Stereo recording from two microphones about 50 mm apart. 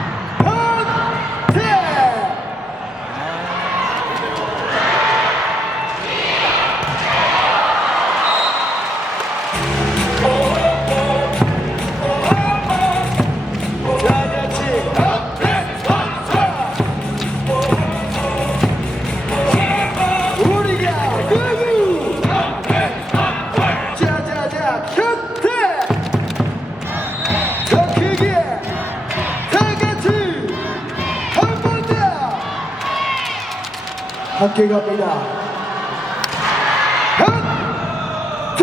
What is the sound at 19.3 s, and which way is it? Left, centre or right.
Music, centre.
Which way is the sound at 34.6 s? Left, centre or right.
Centre.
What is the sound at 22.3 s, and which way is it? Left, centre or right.
Basketball bounce, centre.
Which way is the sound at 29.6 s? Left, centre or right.
Centre.